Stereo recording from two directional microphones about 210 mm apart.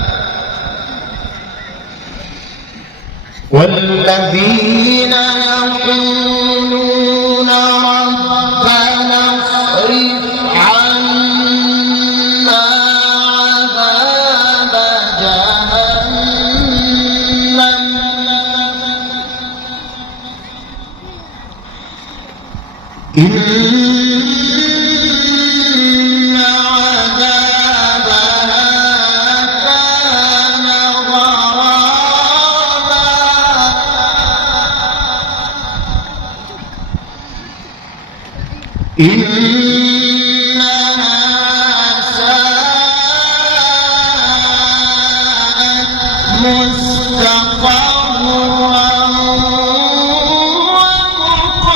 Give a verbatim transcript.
والذين يقولون ربنا اصرف عنا عذاب جهنم إن إنها ساءت مستقرا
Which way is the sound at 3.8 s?
15° left (ahead or behind).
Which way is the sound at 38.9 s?
25° right (ahead or behind).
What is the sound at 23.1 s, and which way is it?
Music, 25° right (ahead or behind).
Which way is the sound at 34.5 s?
30° right (ahead or behind).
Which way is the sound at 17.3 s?
25° right (ahead or behind).